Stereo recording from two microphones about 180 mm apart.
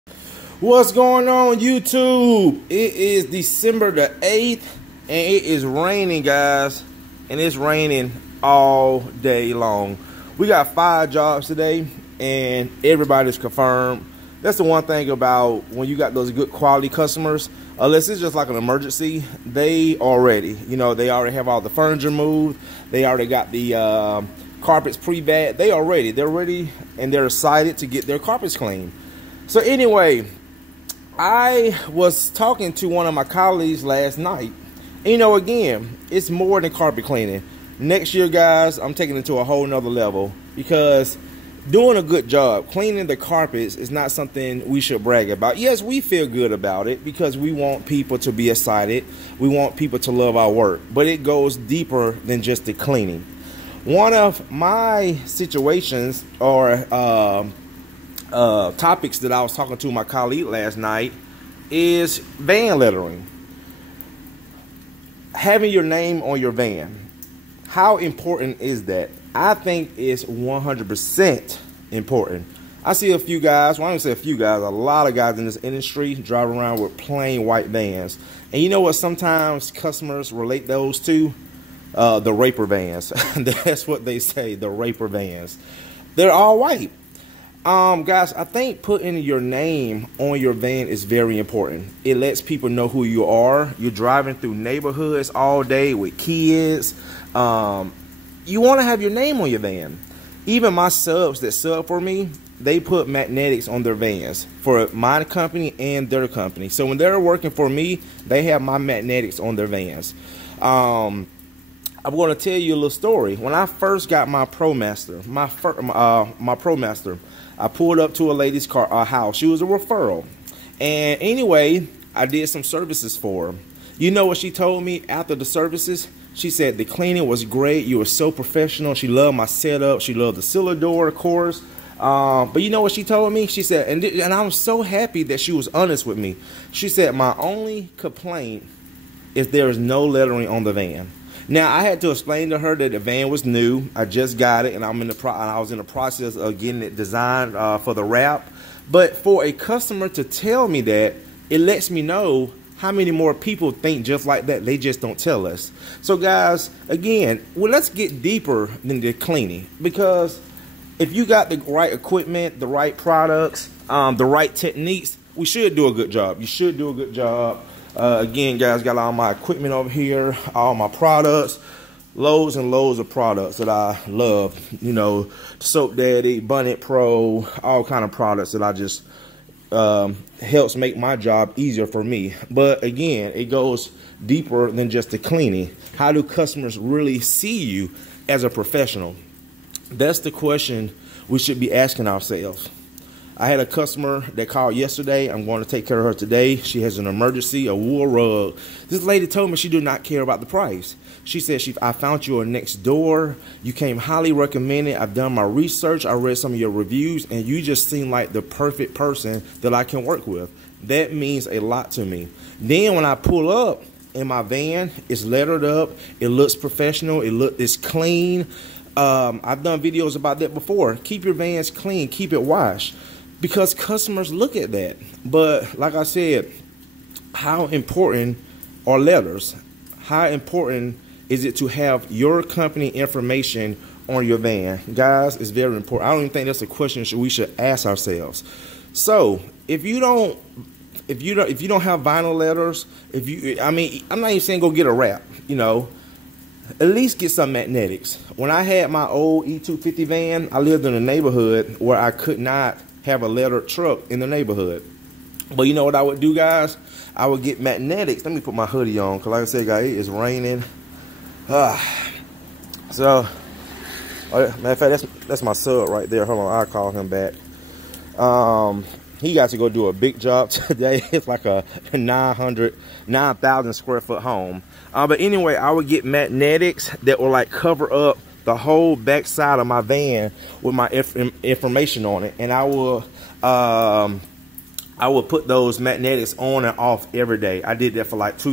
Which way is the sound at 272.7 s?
30° right (ahead or behind).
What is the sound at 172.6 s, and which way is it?
Speech, 20° right (ahead or behind).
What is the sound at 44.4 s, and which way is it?
Speech, 40° right (ahead or behind).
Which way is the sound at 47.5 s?
40° right (ahead or behind).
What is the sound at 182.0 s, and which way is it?
Speech, 50° right (ahead or behind).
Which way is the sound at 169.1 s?
20° right (ahead or behind).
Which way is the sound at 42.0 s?
30° right (ahead or behind).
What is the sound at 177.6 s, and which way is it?
Speech, 30° right (ahead or behind).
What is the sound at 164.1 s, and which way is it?
Speech, 30° right (ahead or behind).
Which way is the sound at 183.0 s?
30° right (ahead or behind).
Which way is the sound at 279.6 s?
20° right (ahead or behind).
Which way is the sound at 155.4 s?
25° right (ahead or behind).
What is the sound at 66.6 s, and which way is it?
Speech, 15° right (ahead or behind).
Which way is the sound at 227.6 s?
40° right (ahead or behind).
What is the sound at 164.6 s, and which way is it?
Speech, 40° right (ahead or behind).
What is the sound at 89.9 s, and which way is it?
Speech, 45° right (ahead or behind).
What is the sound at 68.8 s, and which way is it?
Speech, 20° right (ahead or behind).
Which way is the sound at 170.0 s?
30° right (ahead or behind).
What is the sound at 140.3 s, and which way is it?
Speech, 40° right (ahead or behind).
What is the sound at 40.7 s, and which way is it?
Speech, 65° right (ahead or behind).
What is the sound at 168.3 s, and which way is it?
Speech, centre (ahead or behind).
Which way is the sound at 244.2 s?
35° right (ahead or behind).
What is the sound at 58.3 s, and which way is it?
Speech, 20° right (ahead or behind).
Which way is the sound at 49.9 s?
35° right (ahead or behind).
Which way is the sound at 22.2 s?
30° right (ahead or behind).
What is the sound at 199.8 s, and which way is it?
Speech, 45° right (ahead or behind).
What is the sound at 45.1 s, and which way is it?
Speech, 25° right (ahead or behind).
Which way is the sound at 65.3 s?
25° right (ahead or behind).